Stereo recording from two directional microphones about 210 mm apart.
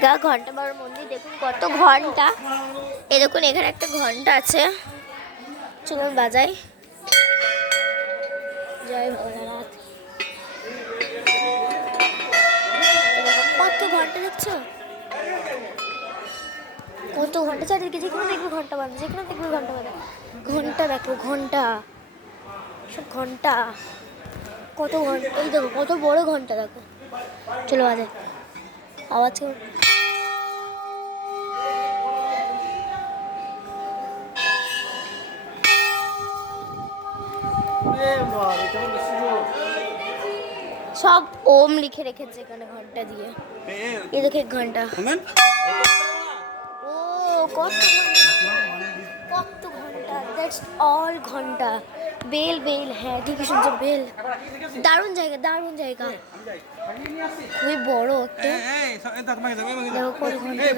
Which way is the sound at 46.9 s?
60° right (ahead or behind).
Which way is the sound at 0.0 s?
55° left (ahead or behind).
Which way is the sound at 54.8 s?
60° right (ahead or behind).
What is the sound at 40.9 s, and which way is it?
Child singing, 20° right (ahead or behind).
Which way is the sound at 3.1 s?
65° right (ahead or behind).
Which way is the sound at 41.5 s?
40° right (ahead or behind).